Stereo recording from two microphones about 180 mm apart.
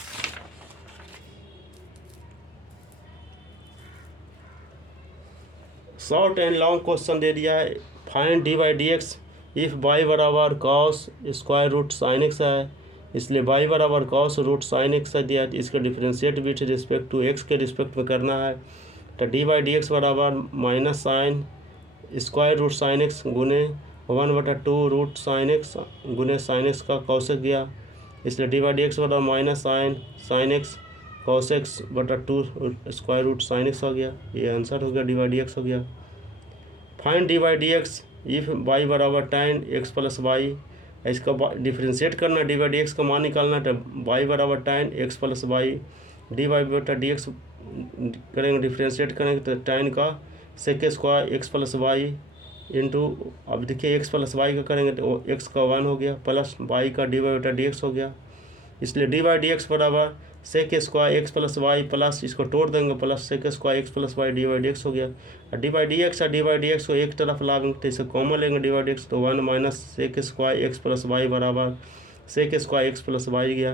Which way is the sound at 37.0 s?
45° right (ahead or behind).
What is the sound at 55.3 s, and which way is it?
Speech, 45° right (ahead or behind).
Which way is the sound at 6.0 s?
50° right (ahead or behind).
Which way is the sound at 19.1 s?
35° right (ahead or behind).